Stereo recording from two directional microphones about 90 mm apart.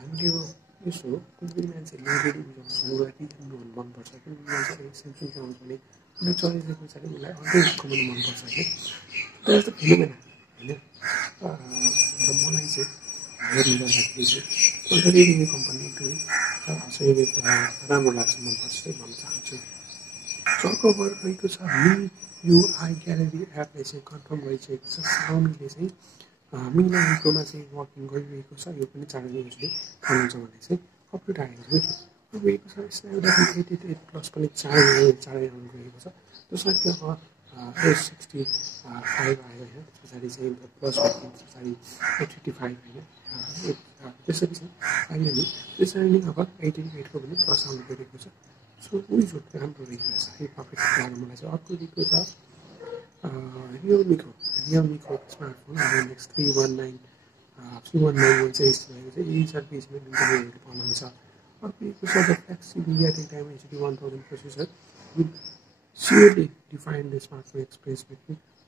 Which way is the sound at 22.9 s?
30° right (ahead or behind).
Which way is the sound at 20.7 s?
30° right (ahead or behind).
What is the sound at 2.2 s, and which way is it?
Speech, 30° right (ahead or behind).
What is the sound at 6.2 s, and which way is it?
Speech, 35° right (ahead or behind).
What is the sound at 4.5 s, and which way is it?
Speech, 35° right (ahead or behind).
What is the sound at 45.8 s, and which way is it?
Speech, 30° right (ahead or behind).